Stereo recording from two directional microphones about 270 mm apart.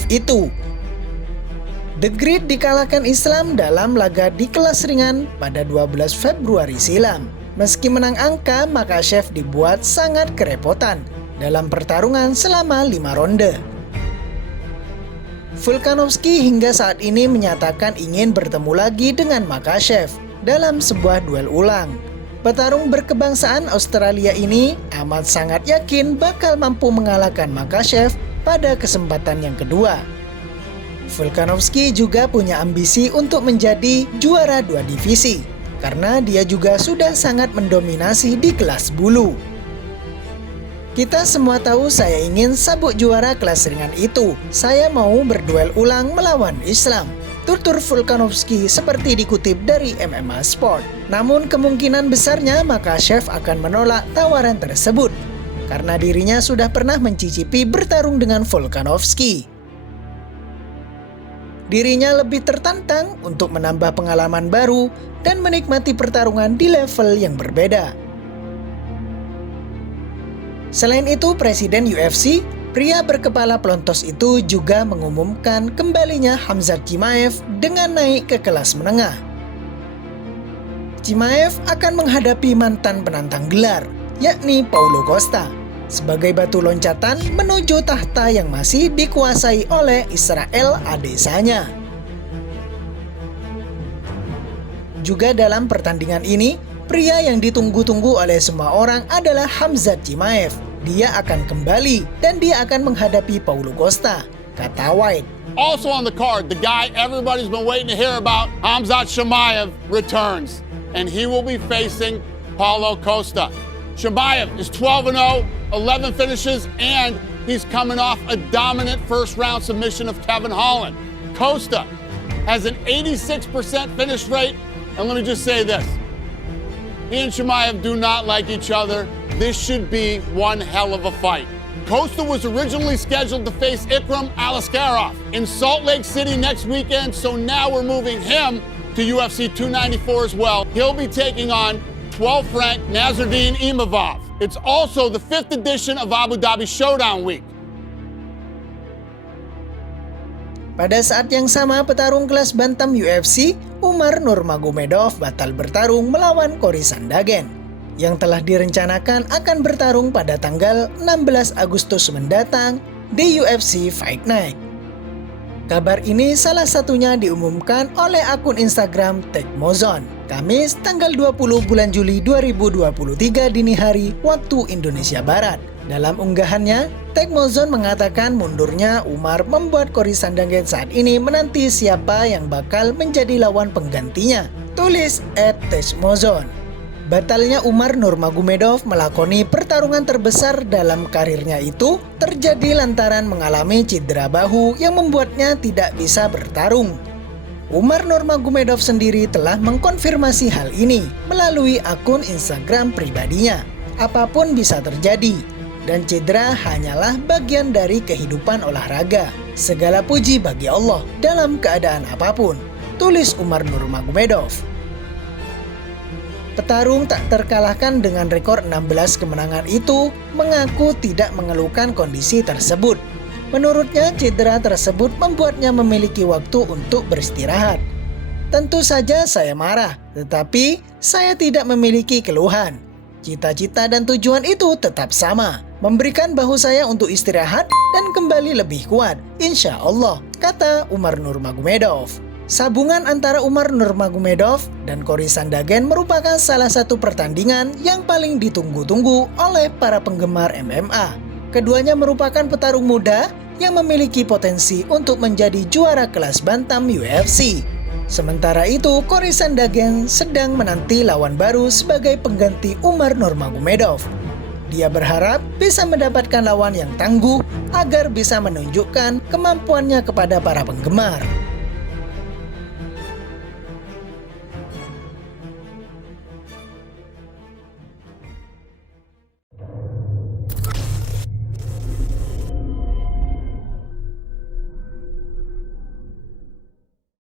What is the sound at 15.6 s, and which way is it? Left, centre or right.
Speech, right.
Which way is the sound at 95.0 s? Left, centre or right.
Right.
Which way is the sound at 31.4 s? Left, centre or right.
Right.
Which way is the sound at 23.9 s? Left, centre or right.
Right.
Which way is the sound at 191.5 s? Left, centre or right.
Right.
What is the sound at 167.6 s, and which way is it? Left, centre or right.
Speech, right.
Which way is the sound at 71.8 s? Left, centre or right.
Right.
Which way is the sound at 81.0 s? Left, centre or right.
Right.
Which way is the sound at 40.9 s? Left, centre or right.
Right.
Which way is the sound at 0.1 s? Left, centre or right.
Right.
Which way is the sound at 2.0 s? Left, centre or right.
Right.